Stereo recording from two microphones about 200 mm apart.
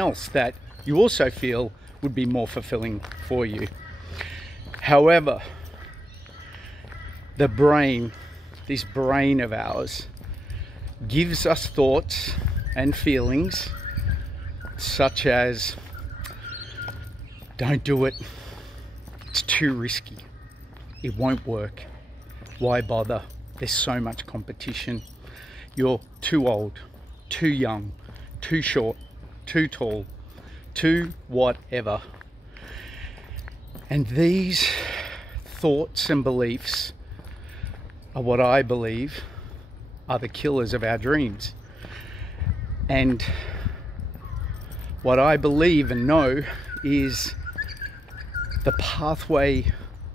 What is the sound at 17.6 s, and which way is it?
Speech, centre (ahead or behind).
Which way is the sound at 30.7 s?
5° left (ahead or behind).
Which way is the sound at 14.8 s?
Centre (ahead or behind).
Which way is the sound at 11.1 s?
5° left (ahead or behind).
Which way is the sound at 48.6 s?
Centre (ahead or behind).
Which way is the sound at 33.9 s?
Centre (ahead or behind).